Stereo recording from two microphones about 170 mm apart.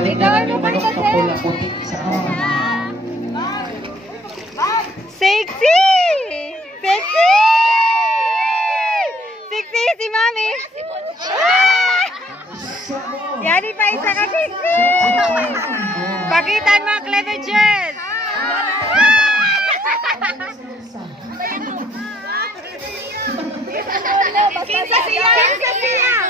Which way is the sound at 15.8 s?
5° left (ahead or behind).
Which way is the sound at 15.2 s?
10° right (ahead or behind).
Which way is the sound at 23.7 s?
55° right (ahead or behind).